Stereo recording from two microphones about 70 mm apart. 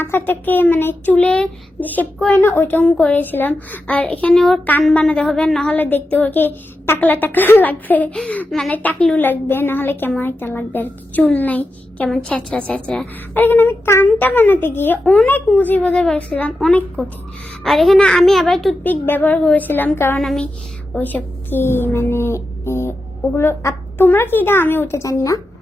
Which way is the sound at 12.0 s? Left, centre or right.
Centre.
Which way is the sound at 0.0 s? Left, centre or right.
Left.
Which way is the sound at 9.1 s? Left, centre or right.
Left.